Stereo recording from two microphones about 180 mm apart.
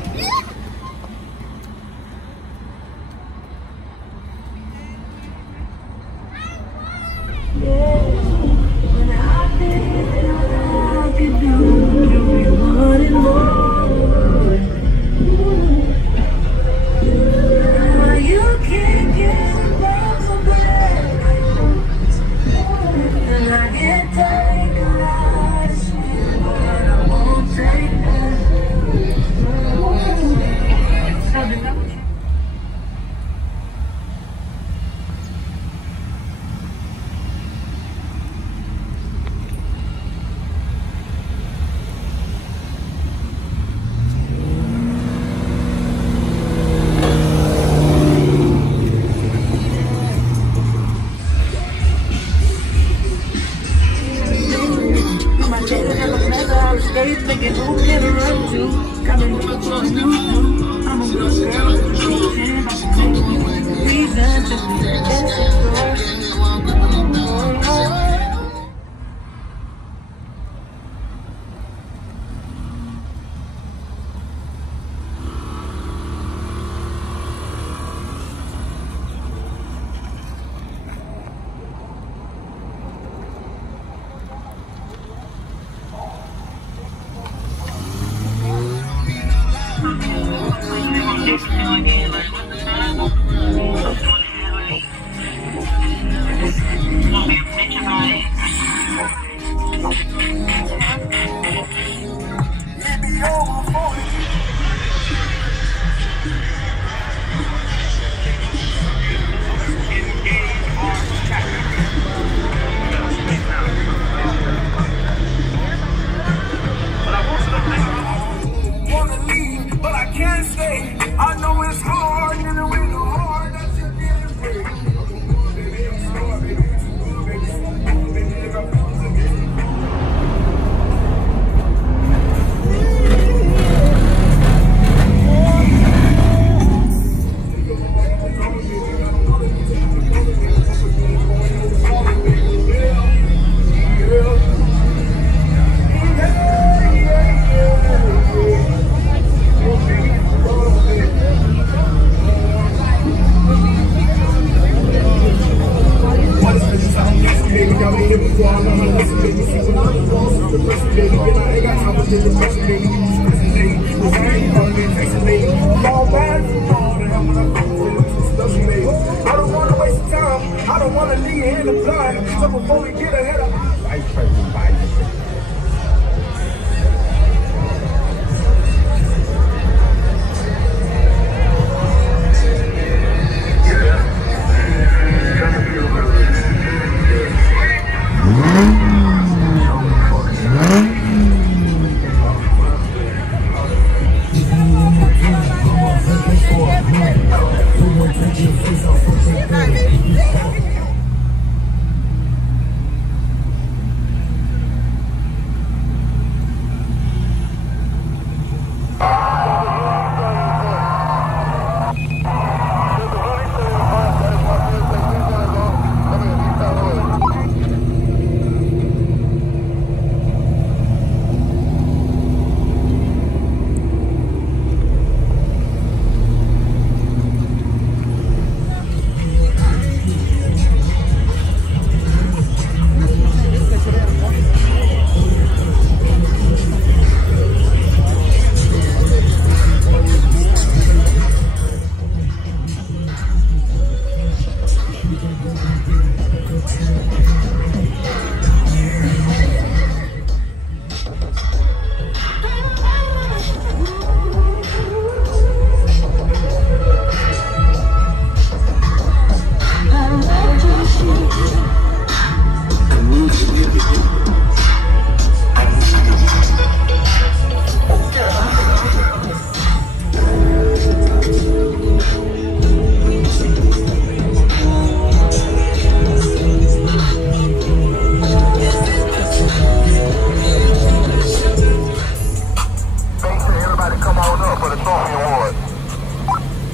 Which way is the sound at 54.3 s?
25° right (ahead or behind).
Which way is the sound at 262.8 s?
40° right (ahead or behind).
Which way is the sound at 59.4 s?
Centre (ahead or behind).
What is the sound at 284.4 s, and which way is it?
Vehicle, centre (ahead or behind).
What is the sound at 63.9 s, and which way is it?
Music, 35° right (ahead or behind).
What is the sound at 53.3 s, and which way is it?
Music, 45° left (ahead or behind).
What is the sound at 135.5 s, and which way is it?
Vehicle, centre (ahead or behind).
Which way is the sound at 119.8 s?
5° left (ahead or behind).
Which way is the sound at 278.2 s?
30° right (ahead or behind).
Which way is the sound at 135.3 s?
10° right (ahead or behind).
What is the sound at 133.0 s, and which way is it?
Music, 5° left (ahead or behind).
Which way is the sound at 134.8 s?
Centre (ahead or behind).